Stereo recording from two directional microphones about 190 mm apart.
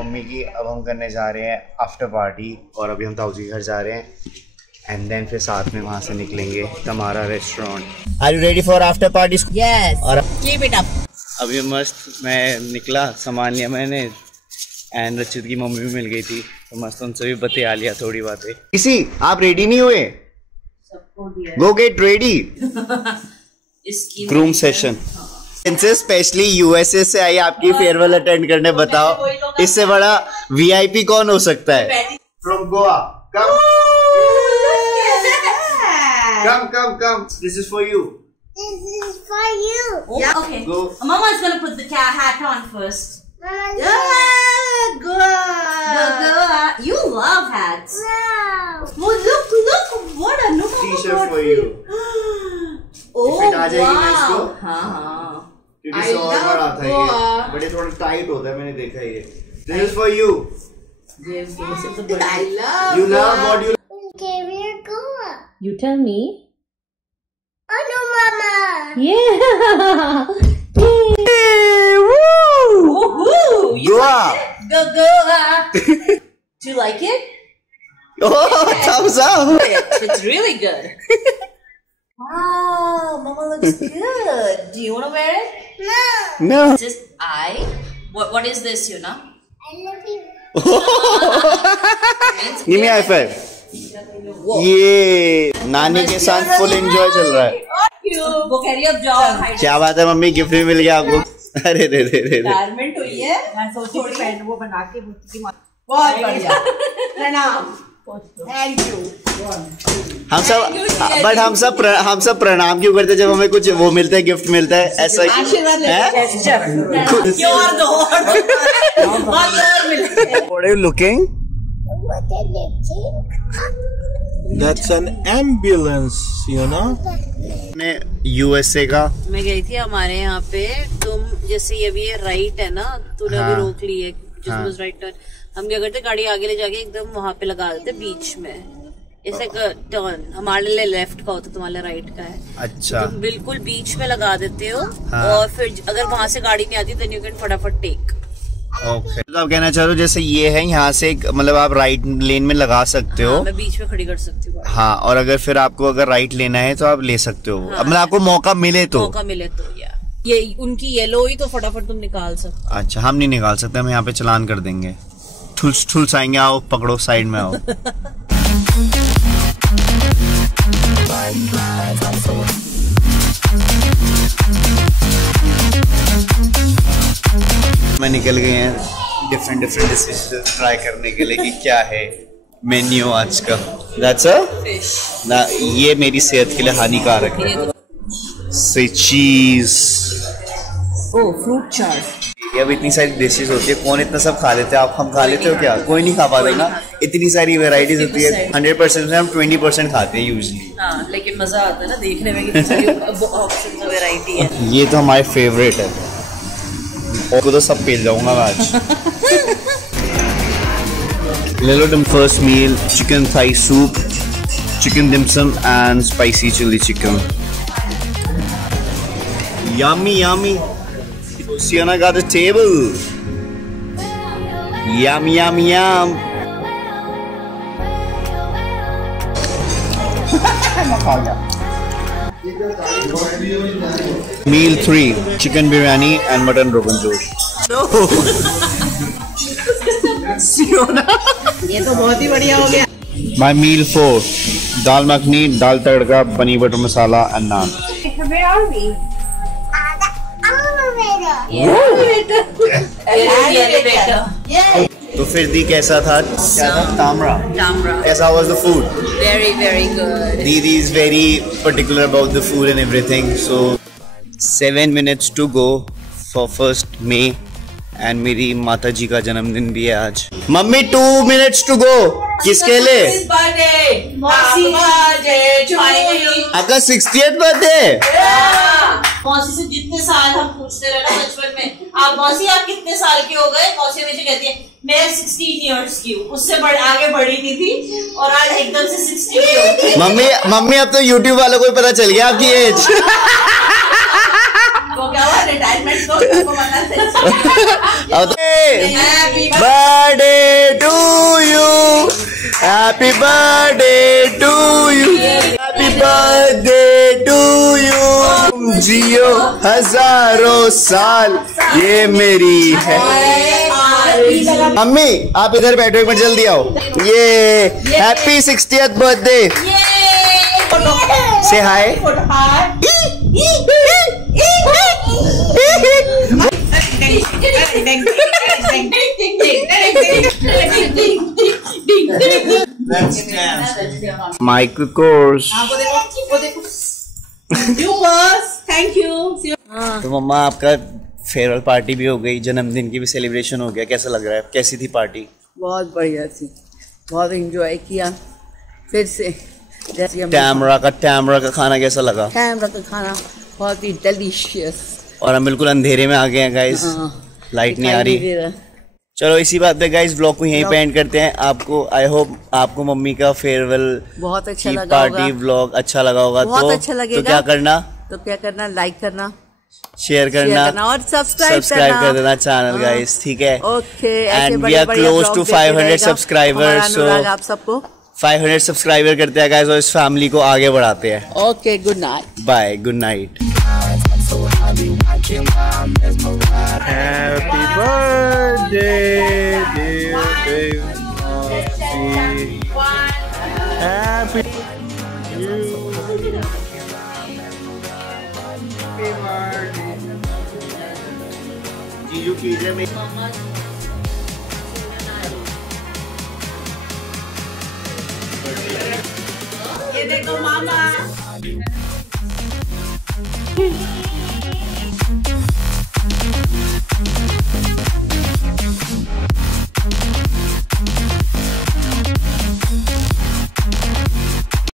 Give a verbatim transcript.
Mummy की अब हम करने जा रहे हैं आफ्टर पार्टी और अभी हम ताऊजी घर जा रहे हैं एंड देन फिर साथ में वहाँ से निकलेंगे तमारा restaurant. Are you ready for after party? Yes. और कीप इट अप। अभी मस्त मैं निकला, सामान लिया मैंने एंड रचित की मम्मी भी मिल गई थी तो मस्त उनसे भी बतिया लिया थोड़ी बातें। किसी आप रेडी नहीं हुए? सबको दिया। गो गेट रेडी। Groom session. इनसे स्पेशली यूएसए से आई आपकी फेयरवेल अटेंड करने, बताओ इससे बड़ा वीआईपी कौन हो सकता है? From Goa. Come come come come this is for you. This is for you. Yeah. Okay. Go. Mama's gonna put the cat hat on first. Yeah, good. Good. You love hats. No. Oh, look, look. What a look. T-shirt for you. Oh, wow. हाँ हाँ. क्योंकि सौ बड़ा था ये, बड़े थोड़ा tight होता है, मैंने देखा ये। This is for you. I love. You love what you. Okay, we're Goa. You tell me. Oh no, Mama. Yeah. Hey, woo. Woohoo. You Goa. Like it? Go Goa. Do you like it? Oh, thumbs up. It's really good. Wow, Mama looks good. Do you want to wear it? No. No. This is I. What What is this, Yuna? I love you. Give me high five. ये नानी के साथ full enjoy चल रहा है। वो कह रही है अब जाओ। क्या बात है मम्मी, गिफ्ट भी मिल गया आपको। अरे रे रे रे रिटायरमेंट हुई है। मैं सोची थी पैंट वो बना के बहुत बढ़िया। प्रणाम। Thank you. हम सब बट हम सब हम सब प्रणाम क्यों करते जब हमें कुछ वो मिलता है, गिफ्ट मिलता है? ऐसा looking That's an ambulance, you know? मैं यूएसए का मैं गई थी हमारे यहाँ पे, तुम जैसे ये भी राइट है ना, तूने हाँ, अभी रोक ली है जिसमें राइट टर्न। हम क्या करते, गाड़ी आगे ले जाके एकदम वहाँ पे लगा देते बीच में, ऐसे टर्न हमारे लिए लेफ्ट का होता, तुम्हारे राइट का है। अच्छा। तुम बिल्कुल बीच में लगा देते हो हाँ। और फिर अगर वहाँ से गाड़ी नहीं आती तो यू कैन फटाफट टेक। ओके। तो आप कहना चाह रहे हो जैसे ये है यहाँ से मतलब आप राइट लेन में लगा सकते हो। हाँ, मैं बीच में खड़ी कर सकती हूँ। हाँ, और अगर फिर आपको अगर राइट लेना है तो आप ले सकते हो। हाँ, मतलब आपको मौका मिले तो मौका मिले तो या ये उनकी येलो हुई तो फटाफट तुम निकाल सकते। अच्छा, हम नहीं निकाल सकते, हम यहाँ पे चलान कर देंगे। ठुल्स ठुल्स आएंगे, आओ पकड़ो, साइड में आओ। मैं निकल गए हैं डिफरेंट डिफरेंट डिशेस ट्राई करने के लिए कि क्या है मेन्यू आज का। That's a fish. ना ये मेरी सेहत के लिए हानिकारक है। से चीज। ओह, फ्रूट चाट। ये अब इतनी सारी डिशेस होती है, कौन इतना सब खा लेते हैं? आप हम खा लेते हो क्या? कोई नहीं खा पाता ना, इतनी सारी वेराइटीज होती है। हंड्रेड परसेंट में हम ट्वेंटी परसेंट खाते हैं यूजली। हाँ, लेकिन मजा आता है ना देखने में, कितनी सारी ऑप्शंस और वैरायटी है। ये तो हमारे फेवरेट है, और तो सब पेल जाऊंगा मैं आज। ले लो तुम first meal, chicken Thai soup, chicken dim sum and spicy chilli chicken. Yummy yummy. Luciana got a table. Yum, yum, yum. Meal three, chicken biryani and mutton rogan josh. No. ये तो बहुत ही बढ़िया हो गया. My meal four, dal makhni, dal tadka, paneer butter masala and naan. Where are we? At the elevator. Elevator. Yeah. तो फिर दी कैसा था? क्या था? Tamra. Tamra. How was the food? Very, very good. Didi is very particular about the food and everything. So seven minutes to go for first May, and मेरी माता जी का जन्मदिन भी है आज. Mummy two minutes to go. किसके लिए? आपका sixtieth birthday. मौसी से जितने साल हम पूछते रहे ना बचपन में, आप मौसी आप कितने साल के हो गए? मौसी हमेशा कहती है मैं sixteen years की हूँ, उससे बड़, आगे बढ़ी नहीं थी और आज एकदम से sixty की हो. मम्मी मम्मी अब तो YouTube वालों को भी पता चल गया आपकी एज. वो क्या हुआ रिटायरमेंट को पता चल. Happy birthday to you. Happy birthday to you. Happy birthday to you. जियो हजारों साल ये मेरी है. मम्मी आप इधर बैठो एक मिनट जल्दी आओ. ये हैप्पी सिक्सटियथ बर्थडे. से हाय. Michael Kors. Thank you. तो मम्मा आपका फेयरवेल पार्टी भी हो गई, जन्मदिन की भी सेलिब्रेशन हो गया. कैसा लग रहा है? कैसी थी पार्टी? बहुत बढ़िया थी, बहुत एंजॉय किया. फिर से टैमरा का टैमरा का खाना कैसा लगा? टैमरा का खाना बहुत ही डिलीशियस. और हम बिल्कुल अंधेरे में आ गए हैं गाइस. लाइट नहीं आ रही. चलो इसी बात पे गाइस व्लॉग को यहीं पे एंड करते हैं. आपको आई होप आपको मम्मी का फेयरवेल बहुत अच्छा लगा होगा, पार्टी व्लॉग अच्छा लगा होगा. तो, अच्छा लगेगा. तो क्या करना तो क्या करना लाइक करना, शेयर करना, करना और सब्सक्राइब कर देना चैनल गाइस. ठीक है. Okay. And we are close to five hundred subscribers. सो आप सबको five hundred सब्सक्राइबर करते हैं गाइस और इस फैमिली को आगे बढ़ाते हैं. Okay. Good night. Bye. Good night. Happy birthday, dear baby. Happy you. Happy birthday. Jiju कीजिए मेरी. ये देखो मामा.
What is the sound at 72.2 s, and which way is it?
Music, 10° left (ahead or behind).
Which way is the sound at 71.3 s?
15° left (ahead or behind).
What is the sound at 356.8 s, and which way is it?
A woman's voice, 15° left (ahead or behind).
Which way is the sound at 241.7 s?
60° right (ahead or behind).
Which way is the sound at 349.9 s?
15° left (ahead or behind).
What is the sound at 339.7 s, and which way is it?
Speech, 10° left (ahead or behind).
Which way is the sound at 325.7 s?
15° left (ahead or behind).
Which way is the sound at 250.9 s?
Centre (ahead or behind).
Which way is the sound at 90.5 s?
25° left (ahead or behind).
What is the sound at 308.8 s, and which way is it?
A man's voice, 15° left (ahead or behind).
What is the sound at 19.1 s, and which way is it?
Speech, 25° right (ahead or behind).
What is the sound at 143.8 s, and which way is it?
Speech, centre (ahead or behind).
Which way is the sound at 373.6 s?
15° left (ahead or behind).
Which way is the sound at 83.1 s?
Centre (ahead or behind).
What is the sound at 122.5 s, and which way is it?
A child's voice, 35° left (ahead or behind).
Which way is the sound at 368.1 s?
10° left (ahead or behind).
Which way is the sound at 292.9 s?
Centre (ahead or behind).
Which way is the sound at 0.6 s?
15° right (ahead or behind).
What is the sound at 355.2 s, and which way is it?
Speech, 5° right (ahead or behind).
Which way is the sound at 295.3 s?
Centre (ahead or behind).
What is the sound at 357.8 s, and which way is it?
Speech, 5° right (ahead or behind).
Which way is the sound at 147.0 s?
Centre (ahead or behind).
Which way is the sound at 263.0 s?
Centre (ahead or behind).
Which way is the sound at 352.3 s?
15° left (ahead or behind).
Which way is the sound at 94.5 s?
10° left (ahead or behind).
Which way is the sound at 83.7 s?
15° left (ahead or behind).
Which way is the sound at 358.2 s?
20° left (ahead or behind).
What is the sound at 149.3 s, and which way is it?
Speech, 5° left (ahead or behind).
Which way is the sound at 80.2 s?
55° left (ahead or behind).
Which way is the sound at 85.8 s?
15° left (ahead or behind).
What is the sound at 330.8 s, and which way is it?
Chuckle, centre (ahead or behind).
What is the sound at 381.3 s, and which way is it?
Speech, 20° left (ahead or behind).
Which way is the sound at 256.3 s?
Centre (ahead or behind).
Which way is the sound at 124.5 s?
35° right (ahead or behind).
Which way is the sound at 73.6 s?
15° left (ahead or behind).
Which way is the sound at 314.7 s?
15° left (ahead or behind).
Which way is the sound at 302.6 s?
10° left (ahead or behind).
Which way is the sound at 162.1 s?
15° left (ahead or behind).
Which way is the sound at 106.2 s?
15° left (ahead or behind).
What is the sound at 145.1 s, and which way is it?
Speech, 15° right (ahead or behind).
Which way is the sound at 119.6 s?
Centre (ahead or behind).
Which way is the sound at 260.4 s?
15° right (ahead or behind).